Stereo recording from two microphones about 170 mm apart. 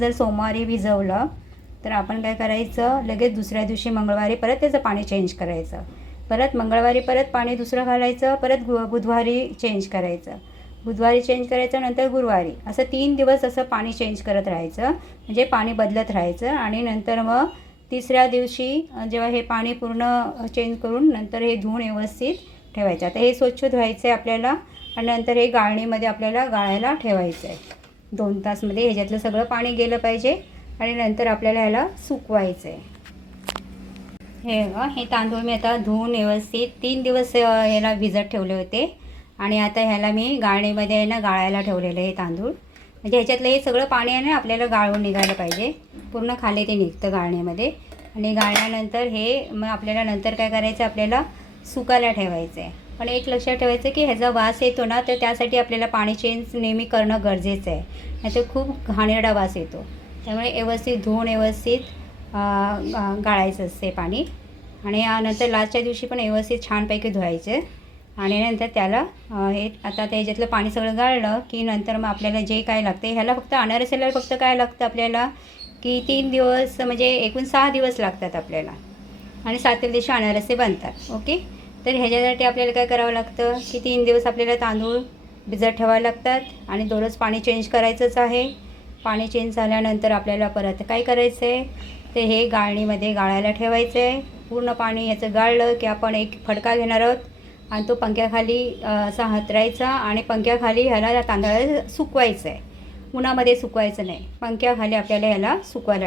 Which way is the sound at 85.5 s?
20° left (ahead or behind).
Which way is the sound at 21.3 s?
20° left (ahead or behind).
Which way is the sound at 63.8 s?
20° left (ahead or behind).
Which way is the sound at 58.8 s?
20° left (ahead or behind).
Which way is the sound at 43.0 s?
20° left (ahead or behind).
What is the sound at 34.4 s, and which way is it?
A woman's voice, centre (ahead or behind).